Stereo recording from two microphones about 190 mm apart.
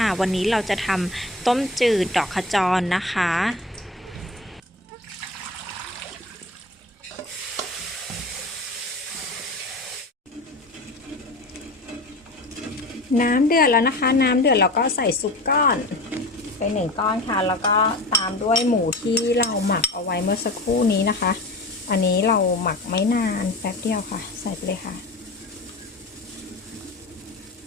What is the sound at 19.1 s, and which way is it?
A woman's voice, 55° left (ahead or behind).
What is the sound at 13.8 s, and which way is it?
A woman's voice, 55° left (ahead or behind).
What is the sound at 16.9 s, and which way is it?
Speech, 25° left (ahead or behind).